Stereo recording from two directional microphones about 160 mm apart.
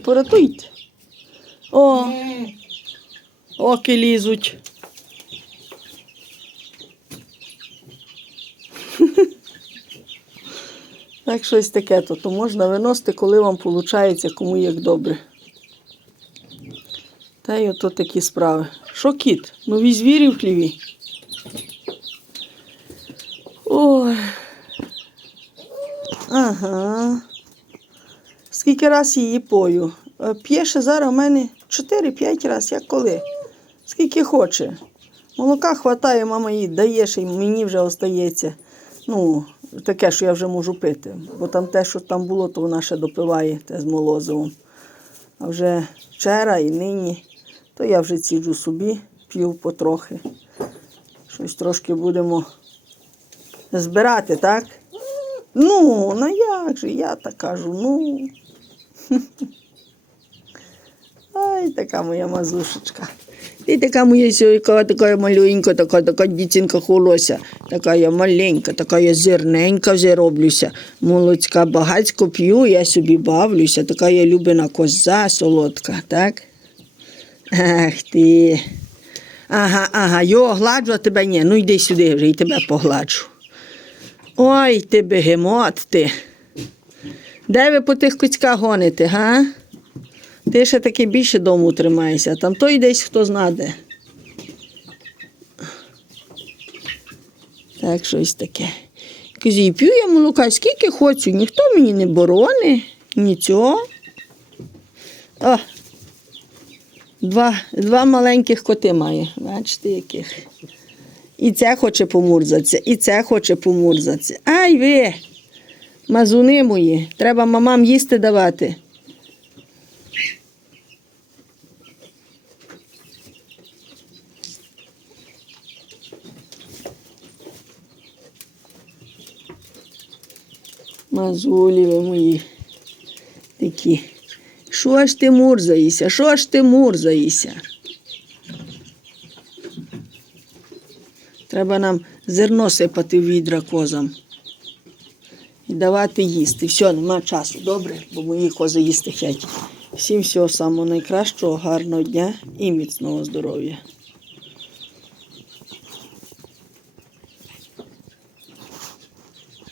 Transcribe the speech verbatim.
Поратуйте. О, оки лізуть. Так, щось таке, то, то можна виносити, коли вам виходить, кому як добре. Та й ото такі справи. Що кіт? Нові звірі в хліві? Ой. Ага. Скільки раз її пою? П'є ще зараз у мене чотири-п'ять разів, як коли. Скільки хоче. Молока хватає, мама їй дає, і мені вже остається. Ну, таке, що я вже можу пити. Бо там те, що там було, то вона ще допиває, те з молозивом. А вже вчора і нині, то я вже ціджу собі, п'ю потрохи. Щось трошки будемо збирати, так? Ну, ну як же, я так кажу, ну. Ай, така моя мазушечка. Ти така моя сьогодні, така маленька, така, така дівчинка холося. Така я маленька, така я зерненька вже роблюся. Молочка багацько п'ю, я собі бавлюся. Така я любина коза солодка, так? Ах ти. Ага, ага, його гладжу, а тебе ні. Ну йди сюди вже і тебе погладжу. Ой, ти бегемот ти. Де ви по тих куцьках гоните, га? Ти ще таки більше дому тримаєшся, там той десь хто знаде. Так, щось таке. Кажу, п'ю я молока, скільки хочу, ніхто мені не борони, нічого. О, два, два маленьких коти має, бачите, яких. І це хоче помурзатися, і це хоче помурзатися. Ай ви, мазуни мої, треба мамам їсти давати. Мазулі ви мої такі. Що ж ти мурзаєшся? Що ж ти мурзаєшся? Треба нам зерно сипати в відра козам. І давати їсти. Все, нема часу, добре? Бо мої кози їсти хочуть. Всім всього самого найкращого, гарного дня і міцного здоров'я.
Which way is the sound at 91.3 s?
10° left (ahead or behind).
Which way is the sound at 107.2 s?
20° left (ahead or behind).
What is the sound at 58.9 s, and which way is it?
Rodents, 20° left (ahead or behind).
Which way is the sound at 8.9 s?
10° left (ahead or behind).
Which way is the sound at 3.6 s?
Centre (ahead or behind).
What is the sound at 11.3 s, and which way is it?
Speech, 15° left (ahead or behind).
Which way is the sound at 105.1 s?
20° left (ahead or behind).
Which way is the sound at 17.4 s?
Centre (ahead or behind).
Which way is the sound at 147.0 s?
10° right (ahead or behind).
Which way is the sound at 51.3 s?
15° left (ahead or behind).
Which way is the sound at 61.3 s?
10° left (ahead or behind).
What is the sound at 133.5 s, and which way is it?
Speech, 20° left (ahead or behind).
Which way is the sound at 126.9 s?
60° left (ahead or behind).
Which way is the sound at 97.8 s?
30° left (ahead or behind).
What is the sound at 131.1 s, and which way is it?
Speech, 30° left (ahead or behind).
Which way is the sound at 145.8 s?
25° left (ahead or behind).